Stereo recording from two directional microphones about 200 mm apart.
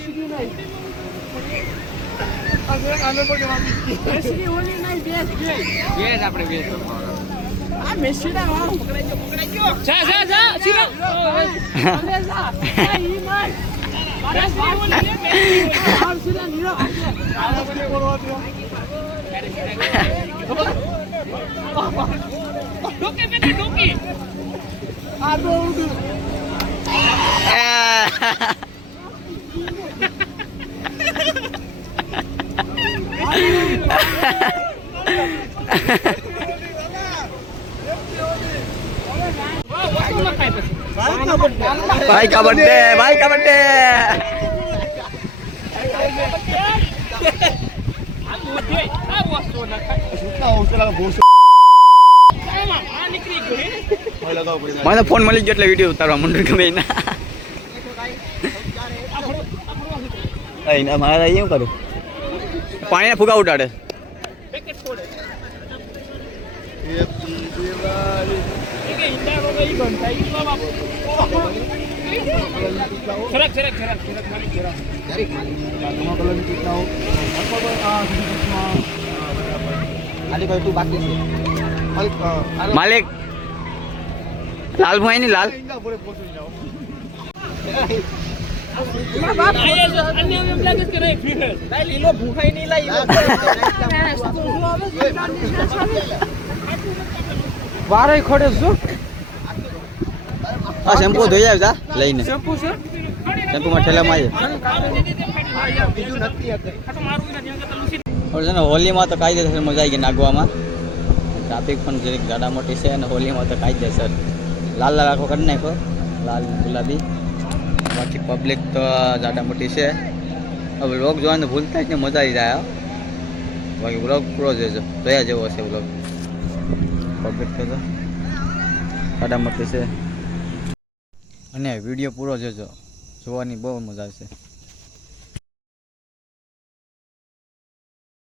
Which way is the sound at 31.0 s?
35° right (ahead or behind).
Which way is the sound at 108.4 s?
5° left (ahead or behind).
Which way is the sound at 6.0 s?
55° right (ahead or behind).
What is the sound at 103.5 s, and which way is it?
A man's voice, 25° right (ahead or behind).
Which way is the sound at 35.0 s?
10° right (ahead or behind).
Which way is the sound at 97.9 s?
5° right (ahead or behind).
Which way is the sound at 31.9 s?
5° right (ahead or behind).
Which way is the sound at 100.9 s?
20° right (ahead or behind).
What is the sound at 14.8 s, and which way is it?
Speech, 15° right (ahead or behind).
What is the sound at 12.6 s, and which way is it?
Speech, 5° right (ahead or behind).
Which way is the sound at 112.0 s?
Centre (ahead or behind).